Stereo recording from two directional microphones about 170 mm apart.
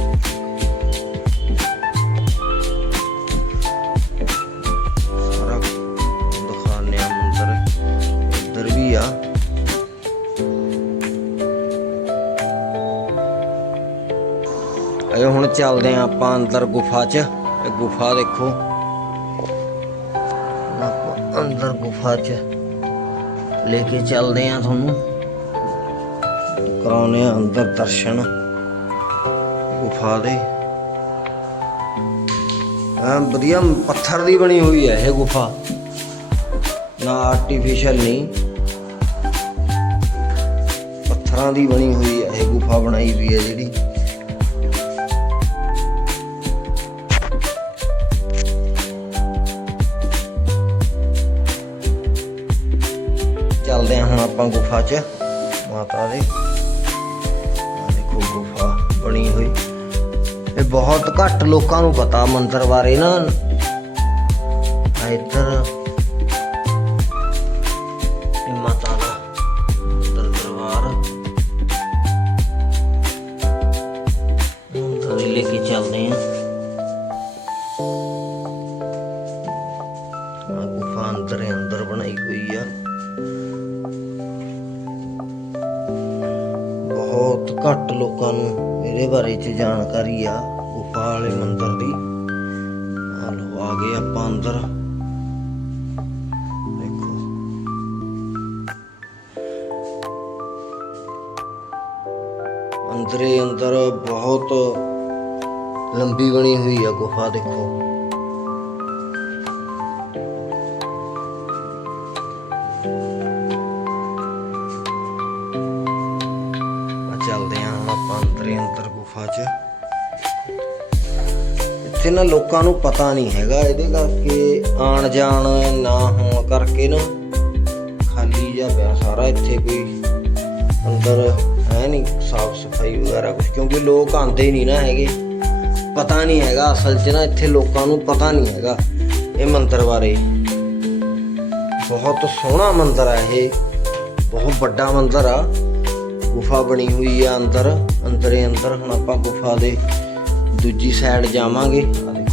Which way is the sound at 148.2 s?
20° left (ahead or behind).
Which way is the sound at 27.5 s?
10° left (ahead or behind).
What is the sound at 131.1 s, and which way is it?
Music, 20° left (ahead or behind).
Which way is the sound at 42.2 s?
20° left (ahead or behind).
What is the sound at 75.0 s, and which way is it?
Music, 30° left (ahead or behind).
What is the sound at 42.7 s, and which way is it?
Speech, 15° left (ahead or behind).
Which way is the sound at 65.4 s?
15° left (ahead or behind).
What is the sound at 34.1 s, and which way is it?
Speech, 20° left (ahead or behind).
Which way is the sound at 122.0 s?
10° left (ahead or behind).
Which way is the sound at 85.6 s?
Centre (ahead or behind).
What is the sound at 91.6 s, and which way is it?
Speech, 20° left (ahead or behind).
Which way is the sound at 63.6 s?
Centre (ahead or behind).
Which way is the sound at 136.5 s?
25° left (ahead or behind).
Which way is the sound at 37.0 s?
40° left (ahead or behind).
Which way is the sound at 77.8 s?
15° right (ahead or behind).